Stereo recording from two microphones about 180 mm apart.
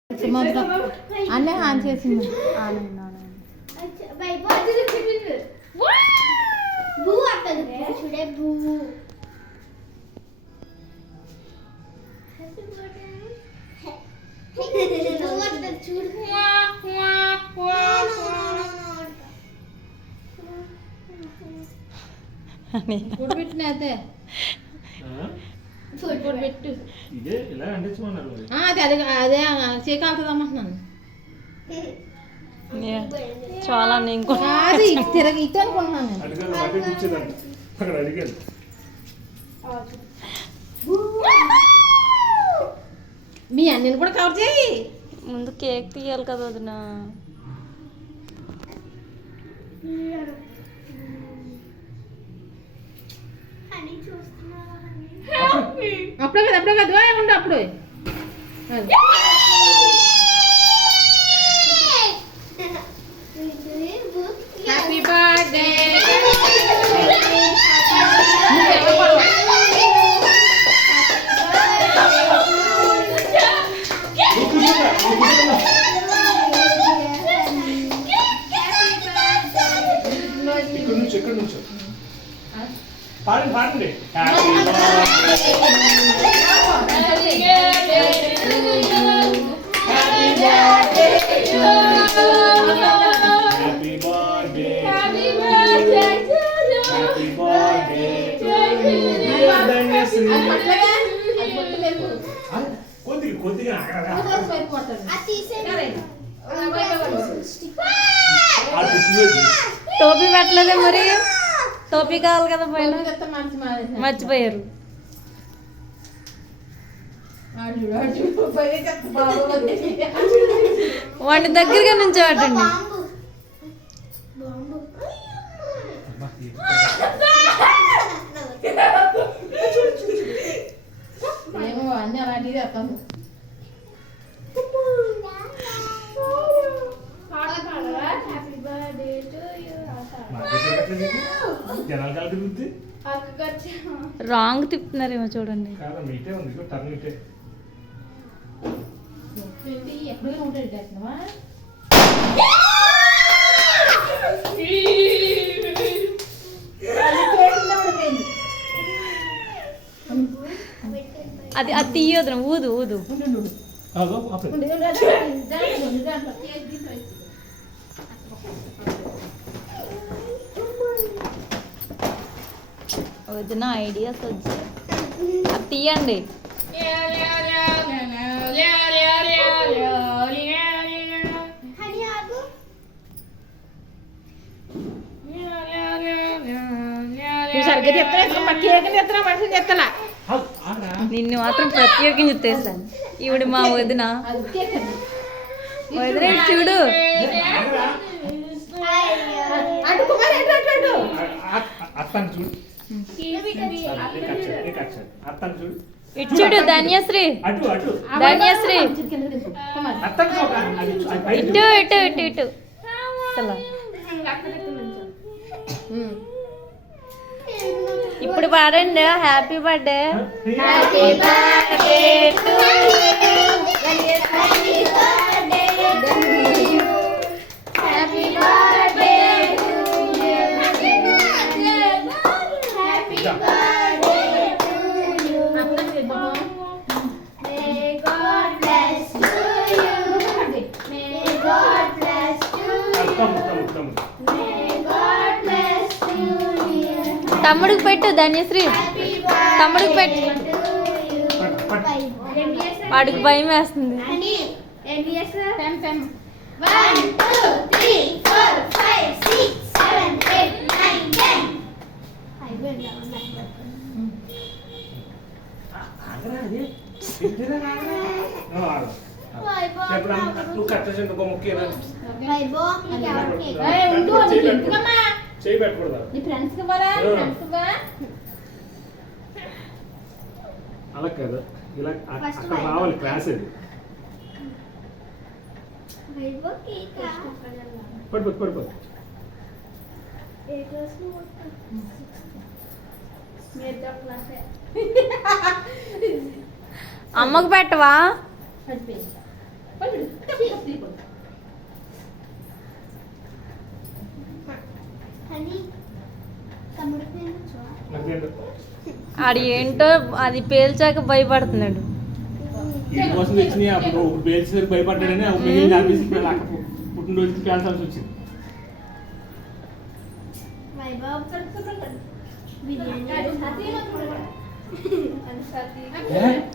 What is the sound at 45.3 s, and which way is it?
A woman's voice, centre (ahead or behind).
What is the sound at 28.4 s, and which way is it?
A woman's voice, 40° right (ahead or behind).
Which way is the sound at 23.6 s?
40° right (ahead or behind).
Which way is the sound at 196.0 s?
15° left (ahead or behind).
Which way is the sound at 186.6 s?
60° left (ahead or behind).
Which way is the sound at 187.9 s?
15° right (ahead or behind).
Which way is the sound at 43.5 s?
40° right (ahead or behind).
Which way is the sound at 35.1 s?
40° right (ahead or behind).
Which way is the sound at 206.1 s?
5° right (ahead or behind).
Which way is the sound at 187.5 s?
Centre (ahead or behind).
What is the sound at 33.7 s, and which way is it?
A woman's voice, 5° right (ahead or behind).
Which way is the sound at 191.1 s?
10° left (ahead or behind).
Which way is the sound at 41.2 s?
65° left (ahead or behind).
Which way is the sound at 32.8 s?
5° left (ahead or behind).